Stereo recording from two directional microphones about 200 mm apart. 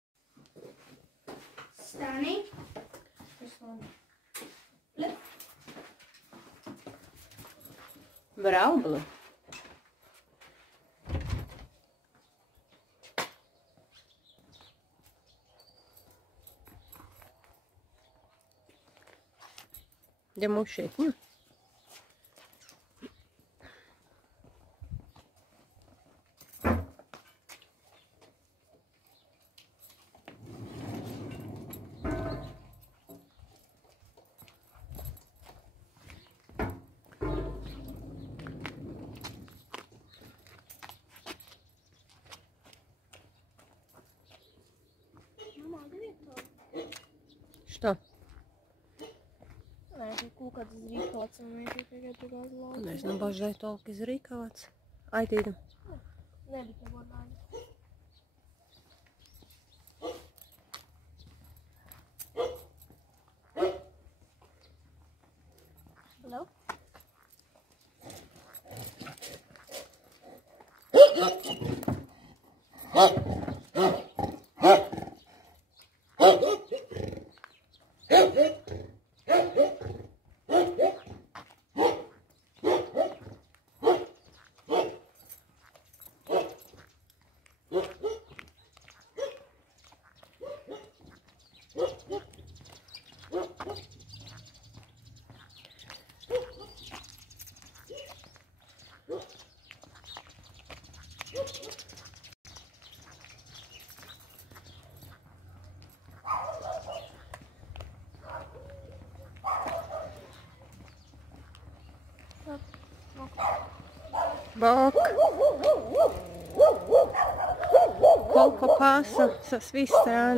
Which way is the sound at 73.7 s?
25° right (ahead or behind).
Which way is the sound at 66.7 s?
10° left (ahead or behind).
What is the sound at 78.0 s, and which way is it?
Dog, 50° right (ahead or behind).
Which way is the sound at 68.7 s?
25° right (ahead or behind).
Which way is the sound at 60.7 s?
25° right (ahead or behind).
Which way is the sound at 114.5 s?
Centre (ahead or behind).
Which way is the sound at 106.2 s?
25° right (ahead or behind).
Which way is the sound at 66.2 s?
5° right (ahead or behind).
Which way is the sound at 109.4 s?
25° right (ahead or behind).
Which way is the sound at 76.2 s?
25° right (ahead or behind).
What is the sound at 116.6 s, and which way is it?
Dog, centre (ahead or behind).